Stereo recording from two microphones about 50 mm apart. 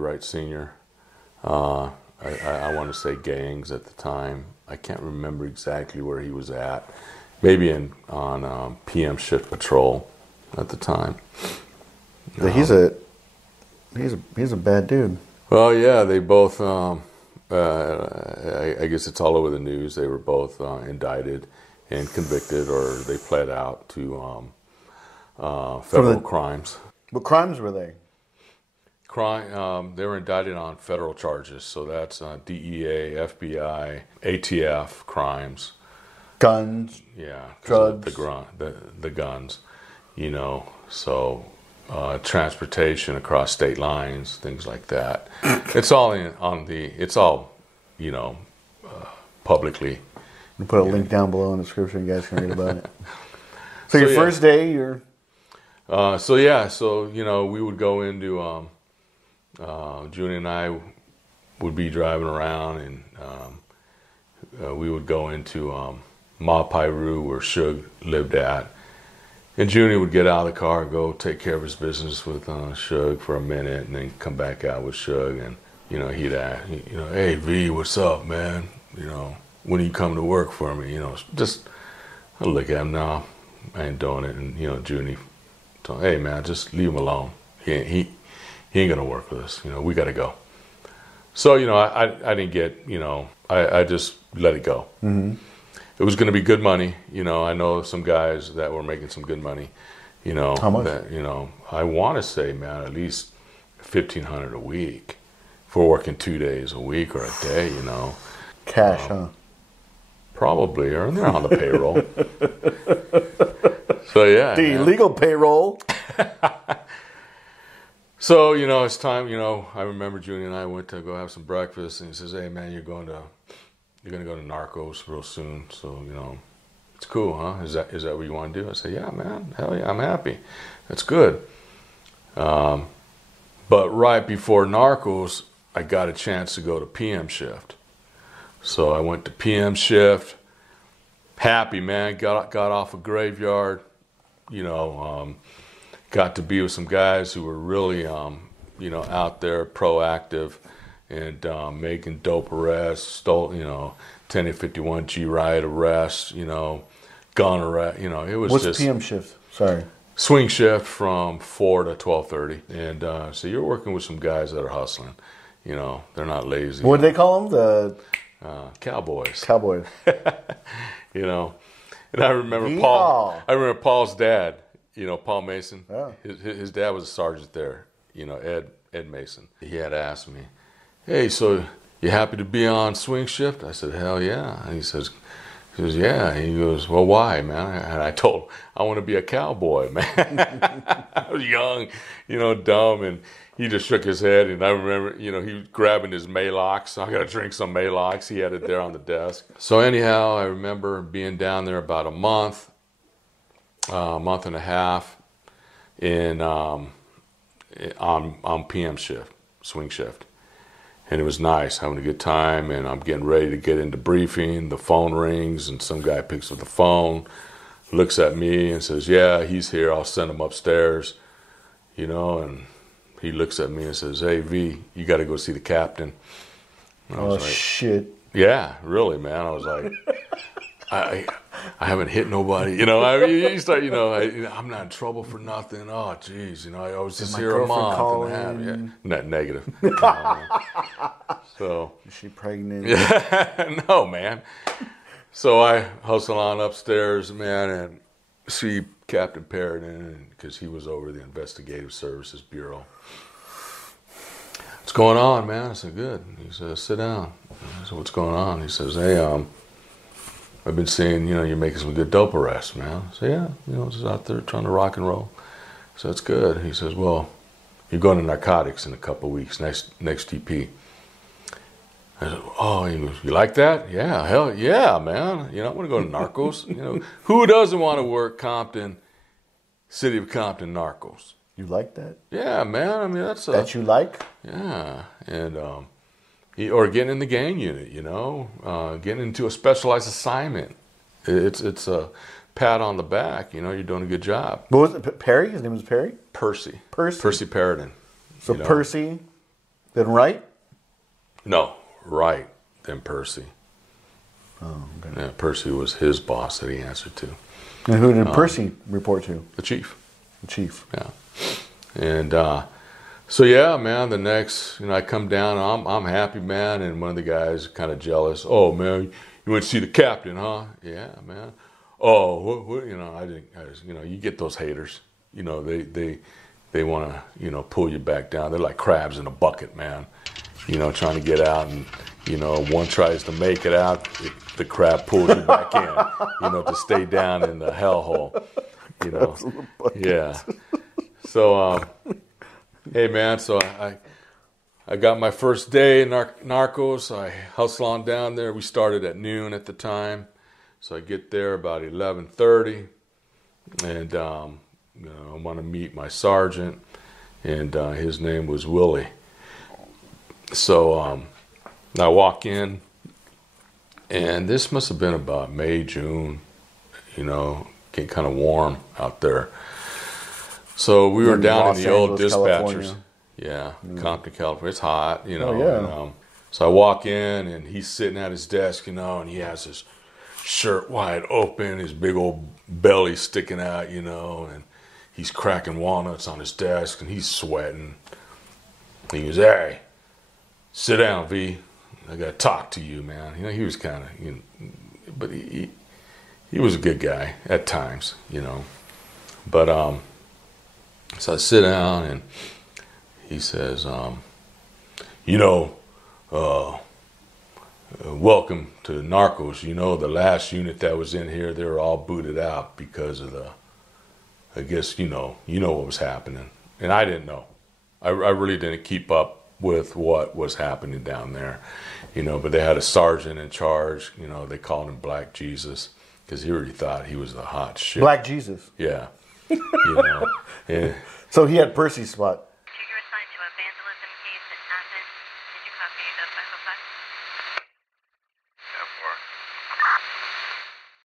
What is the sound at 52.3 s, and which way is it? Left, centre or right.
Speech, centre.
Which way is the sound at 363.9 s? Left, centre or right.
Centre.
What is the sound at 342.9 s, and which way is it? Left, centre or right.
Speech, centre.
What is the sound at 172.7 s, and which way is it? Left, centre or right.
Speech, centre.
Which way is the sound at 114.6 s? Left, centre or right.
Centre.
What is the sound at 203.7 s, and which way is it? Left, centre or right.
Speech, centre.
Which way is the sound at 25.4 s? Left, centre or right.
Centre.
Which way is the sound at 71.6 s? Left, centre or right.
Centre.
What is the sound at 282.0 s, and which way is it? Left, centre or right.
Speech, centre.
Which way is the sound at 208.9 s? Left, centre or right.
Centre.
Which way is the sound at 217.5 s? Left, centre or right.
Centre.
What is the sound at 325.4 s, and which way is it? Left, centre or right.
Speech, centre.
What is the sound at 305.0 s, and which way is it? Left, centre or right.
Speech, centre.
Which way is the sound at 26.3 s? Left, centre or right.
Centre.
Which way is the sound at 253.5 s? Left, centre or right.
Centre.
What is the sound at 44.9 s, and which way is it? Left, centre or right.
Speech, centre.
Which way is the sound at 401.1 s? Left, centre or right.
Centre.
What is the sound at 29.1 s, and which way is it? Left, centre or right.
Speech, centre.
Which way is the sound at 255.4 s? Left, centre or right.
Centre.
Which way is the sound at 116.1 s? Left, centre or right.
Centre.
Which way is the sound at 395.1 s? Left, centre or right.
Centre.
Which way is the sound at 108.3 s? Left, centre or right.
Centre.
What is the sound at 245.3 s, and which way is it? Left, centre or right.
Speech, centre.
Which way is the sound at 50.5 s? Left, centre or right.
Centre.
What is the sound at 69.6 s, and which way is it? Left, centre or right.
Speech, centre.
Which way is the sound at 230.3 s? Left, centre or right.
Centre.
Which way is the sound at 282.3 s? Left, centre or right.
Centre.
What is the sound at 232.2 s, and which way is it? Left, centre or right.
Speech, centre.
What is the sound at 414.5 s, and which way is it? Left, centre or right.
Speech, centre.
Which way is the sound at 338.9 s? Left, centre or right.
Centre.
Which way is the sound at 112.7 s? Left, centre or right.
Centre.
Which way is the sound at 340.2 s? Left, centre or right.
Centre.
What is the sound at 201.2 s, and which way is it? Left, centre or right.
Speech, centre.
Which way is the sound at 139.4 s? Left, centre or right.
Centre.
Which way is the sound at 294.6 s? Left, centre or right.
Centre.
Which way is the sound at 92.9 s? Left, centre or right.
Centre.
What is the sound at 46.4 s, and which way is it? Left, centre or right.
Speech, centre.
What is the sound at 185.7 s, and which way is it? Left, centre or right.
Speech, centre.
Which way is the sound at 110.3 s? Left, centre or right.
Centre.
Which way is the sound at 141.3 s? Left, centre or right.
Centre.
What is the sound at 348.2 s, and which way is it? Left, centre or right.
Speech, centre.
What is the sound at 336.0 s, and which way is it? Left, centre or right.
Speech, centre.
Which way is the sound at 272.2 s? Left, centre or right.
Centre.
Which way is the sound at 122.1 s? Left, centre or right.
Centre.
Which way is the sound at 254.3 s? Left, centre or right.
Centre.